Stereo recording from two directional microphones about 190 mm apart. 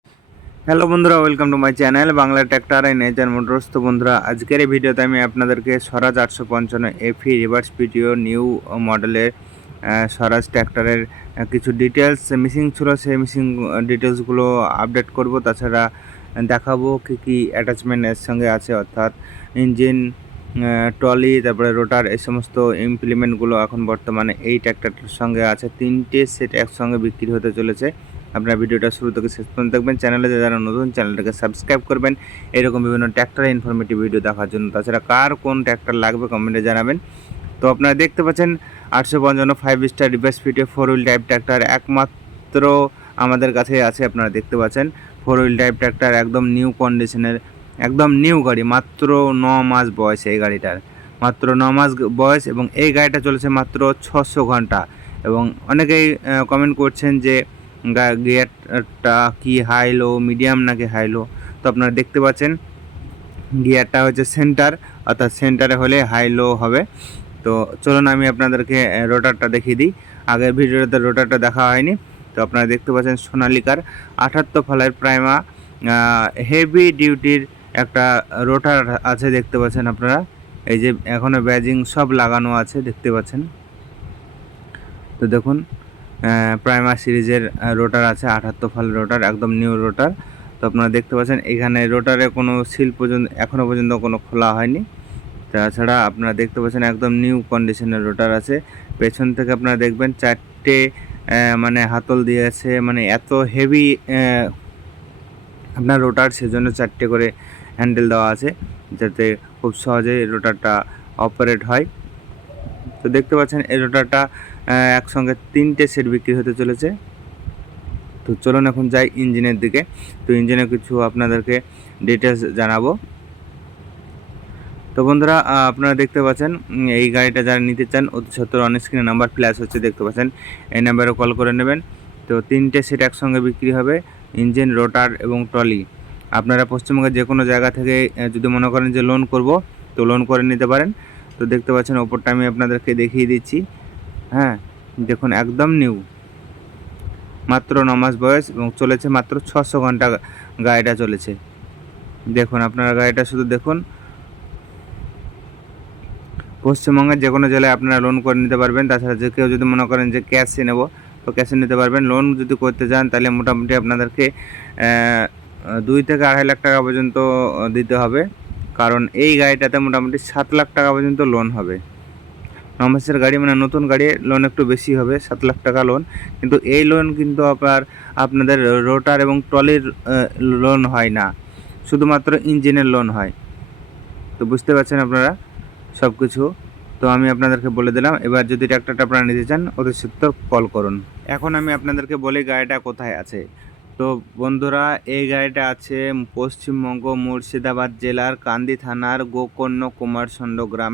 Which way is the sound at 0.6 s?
15° right (ahead or behind).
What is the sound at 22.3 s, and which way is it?
Speech, 15° right (ahead or behind).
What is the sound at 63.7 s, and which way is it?
Speech, 20° right (ahead or behind).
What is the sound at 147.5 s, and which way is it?
Speech, 15° right (ahead or behind).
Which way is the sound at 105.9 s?
10° right (ahead or behind).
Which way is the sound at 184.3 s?
15° right (ahead or behind).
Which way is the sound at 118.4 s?
15° right (ahead or behind).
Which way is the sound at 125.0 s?
10° right (ahead or behind).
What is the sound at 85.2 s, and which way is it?
Speech, 15° right (ahead or behind).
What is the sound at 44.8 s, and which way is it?
Speech, 15° right (ahead or behind).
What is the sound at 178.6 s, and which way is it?
Speech, 15° right (ahead or behind).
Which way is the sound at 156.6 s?
15° right (ahead or behind).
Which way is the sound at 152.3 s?
15° right (ahead or behind).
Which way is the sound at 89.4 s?
15° right (ahead or behind).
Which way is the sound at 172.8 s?
10° right (ahead or behind).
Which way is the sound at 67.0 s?
10° right (ahead or behind).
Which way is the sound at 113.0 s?
15° right (ahead or behind).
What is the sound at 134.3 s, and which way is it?
Speech, 15° right (ahead or behind).